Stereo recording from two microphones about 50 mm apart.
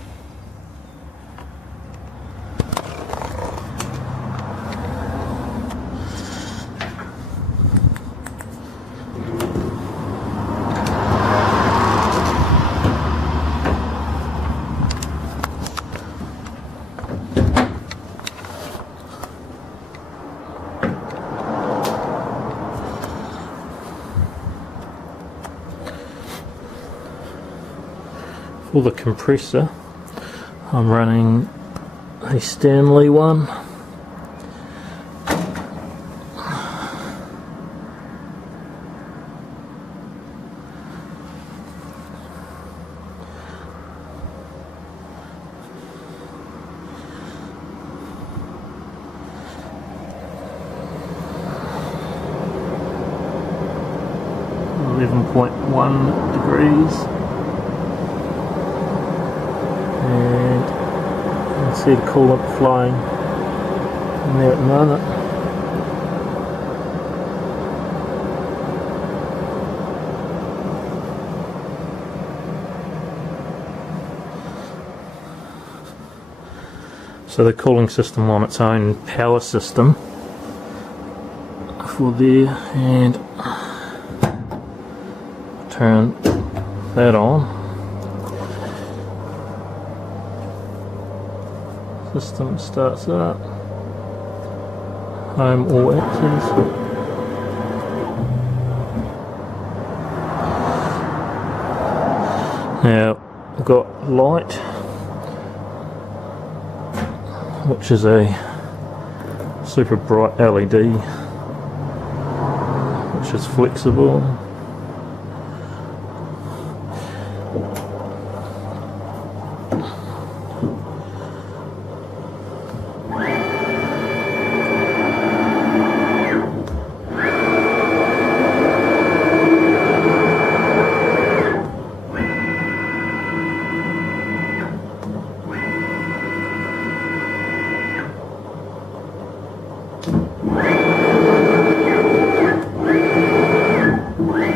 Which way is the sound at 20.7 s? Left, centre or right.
Centre.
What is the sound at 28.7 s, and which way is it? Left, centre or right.
Speech, centre.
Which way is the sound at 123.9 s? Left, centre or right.
Centre.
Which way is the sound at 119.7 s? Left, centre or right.
Centre.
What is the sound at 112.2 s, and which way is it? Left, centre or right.
Vehicle, centre.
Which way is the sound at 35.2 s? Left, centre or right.
Centre.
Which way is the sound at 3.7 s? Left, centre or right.
Centre.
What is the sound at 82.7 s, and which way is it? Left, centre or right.
Speech, centre.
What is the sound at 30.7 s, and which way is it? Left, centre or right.
Speech, centre.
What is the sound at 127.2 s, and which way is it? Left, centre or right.
Vacuum cleaner, centre.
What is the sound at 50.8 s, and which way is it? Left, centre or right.
Vehicle, centre.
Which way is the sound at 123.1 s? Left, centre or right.
Centre.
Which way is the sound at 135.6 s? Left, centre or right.
Centre.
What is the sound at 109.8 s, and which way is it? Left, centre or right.
Speech, centre.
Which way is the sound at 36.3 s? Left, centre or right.
Centre.